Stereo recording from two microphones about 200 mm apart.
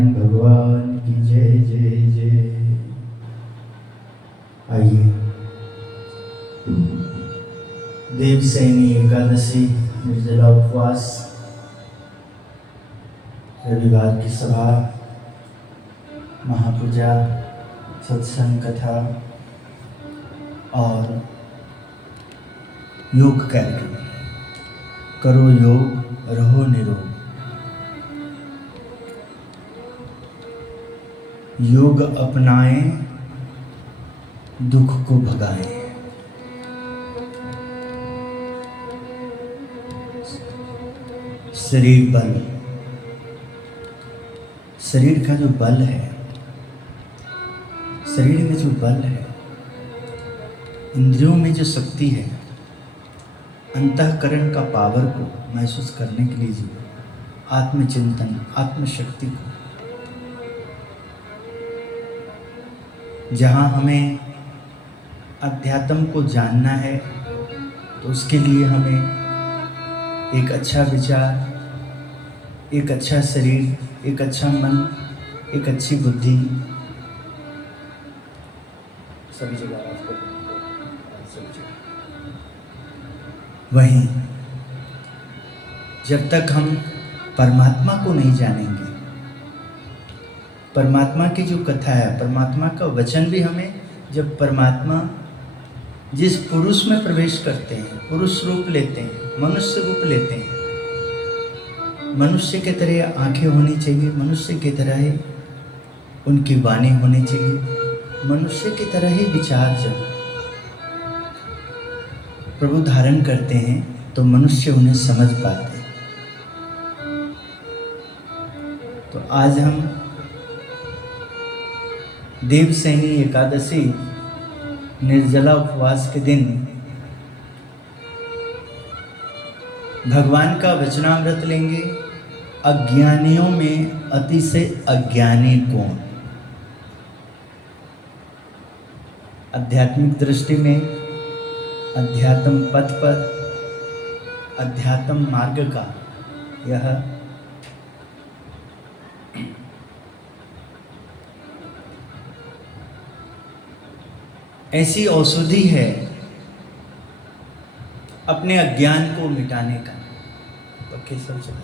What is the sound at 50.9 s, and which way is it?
A man's voice, 55° left (ahead or behind).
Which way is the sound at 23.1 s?
55° left (ahead or behind).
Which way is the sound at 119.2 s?
55° left (ahead or behind).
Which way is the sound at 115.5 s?
55° left (ahead or behind).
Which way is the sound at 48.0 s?
55° left (ahead or behind).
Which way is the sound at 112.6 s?
55° left (ahead or behind).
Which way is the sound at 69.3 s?
55° left (ahead or behind).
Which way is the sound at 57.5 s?
55° left (ahead or behind).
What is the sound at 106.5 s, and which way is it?
Speech, 55° left (ahead or behind).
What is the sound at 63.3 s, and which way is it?
A man's voice, 55° left (ahead or behind).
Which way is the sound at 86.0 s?
55° left (ahead or behind).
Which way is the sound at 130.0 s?
55° left (ahead or behind).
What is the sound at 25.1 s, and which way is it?
A man's voice, 55° left (ahead or behind).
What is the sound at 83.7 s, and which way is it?
A man's voice, 55° left (ahead or behind).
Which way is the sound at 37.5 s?
50° left (ahead or behind).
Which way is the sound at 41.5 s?
55° left (ahead or behind).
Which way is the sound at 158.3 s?
55° left (ahead or behind).